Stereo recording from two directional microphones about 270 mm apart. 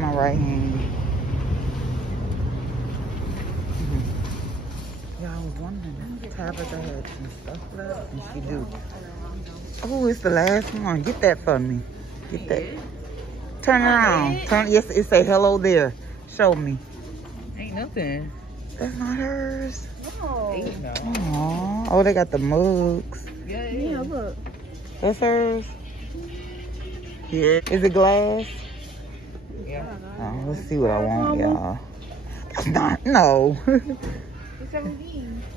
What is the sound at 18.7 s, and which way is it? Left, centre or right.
Speech, centre.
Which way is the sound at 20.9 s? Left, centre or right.
Centre.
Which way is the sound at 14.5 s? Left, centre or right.
Centre.